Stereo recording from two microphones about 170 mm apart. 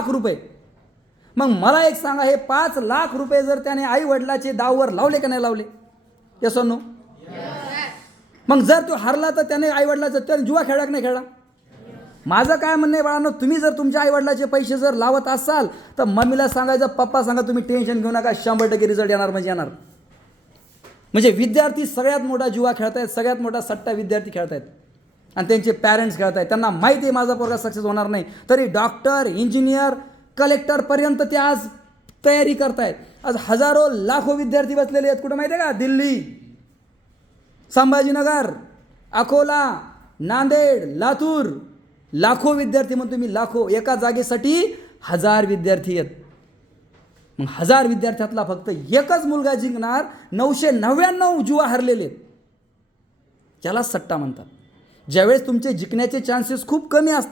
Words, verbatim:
लाख रुपये. मग मला एक सांगा, हे पाच लाख रुपये जर त्याने आई वडिलाचे दाववर लावले का नाही लावले? येस और नो? मग जर तो हरला तर त्याने आई वडिलाचं त्याने जुवा खेळा की नाही खेळला? माझं काय म्हणणं आहे बाळांनो, तुम्ही जर तुमच्या आई वडिलाचे पैसे जर लावत असाल तर मम्मीला सांगायचं, पप्पा सांगा तुम्ही टेन्शन घेऊ नका, शंभर टक्के रिझल्ट येणार म्हणजे येणार. म्हणजे विद्यार्थी सगळ्यात मोठा जुवा खेळतायत, सगळ्यात मोठा सट्टा विद्यार्थी खेळतायत आणि त्यांचे पॅरेंट्स खेळतायत. त्यांना माहिती आहे माझा पोरगा सक्सेस होणार नाही, तरी डॉक्टर, इंजिनियर, कलेक्टरपर्यंत ते आज तयारी करतायत. आज हजारो लाखो विद्यार्थी बसलेले आहेत. कुठं माहिती आहे का? दिल्ली, संभाजीनगर, अकोला, नांदेड, लातूर. लाखो विद्यार्थी म्हणतो मी, लाखो. एका जागेसाठी हजार विद्यार्थी आहेत. मग हजार विद्यार्थ्यातला फक्त एकच मुलगा जिंकणार. नऊशे नव्याण्णव जुवा हरलेले आहेत. याला सट्टा म्हणतात. ज्यावेळेस तुमचे जिंकण्याचे चान्सेस खूप कमी असतात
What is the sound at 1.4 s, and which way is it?
A woman's voice, 25° left (ahead or behind).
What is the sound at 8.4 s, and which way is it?
A woman's voice, 25° left (ahead or behind).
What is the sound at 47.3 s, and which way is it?
Speech, 30° left (ahead or behind).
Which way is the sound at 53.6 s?
25° left (ahead or behind).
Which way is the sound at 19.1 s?
20° left (ahead or behind).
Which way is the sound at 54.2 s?
35° left (ahead or behind).